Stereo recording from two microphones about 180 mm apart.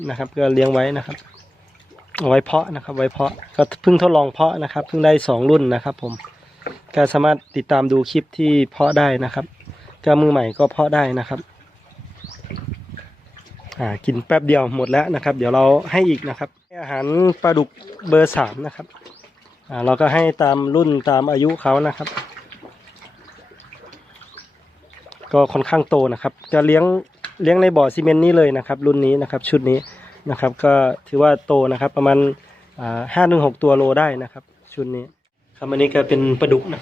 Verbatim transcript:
นะครับก็เลี้ยงไว้นะครับเอาไว้เพาะนะครับไว้เพาะก็เพิ่งทดลองเพาะนะครับเพิ่งได้สองรุ่นนะครับผมก็สามารถติดตามดูคลิปที่เพาะได้นะครับก็มือใหม่ก็เพาะได้นะครับอ่ากินแป๊บเดียวหมดแล้วนะครับเดี๋ยวเราให้อีกนะครับอาหารปลาดุกเบอร์สามนะครับอ่าเราก็ให้ตามรุ่นตามอายุเขานะครับก็ค่อนข้างโตนะครับจะเลี้ยงเลี้ยงในบ่อซีเมนต์นี้เลยนะครับรุ่นนี้นะครับชุดนี้นะครับก็ถือว่าโตนะครับประมาณห้าถึงหกตัวโลได้นะครับชุดนี้ครับอันนี้ก็เป็นปลาดุกนะ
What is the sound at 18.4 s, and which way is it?
Speech, 5° left (ahead or behind).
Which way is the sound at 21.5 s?
5° left (ahead or behind).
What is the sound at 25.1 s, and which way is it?
Speech, 5° left (ahead or behind).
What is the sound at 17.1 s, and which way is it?
Speech, 15° left (ahead or behind).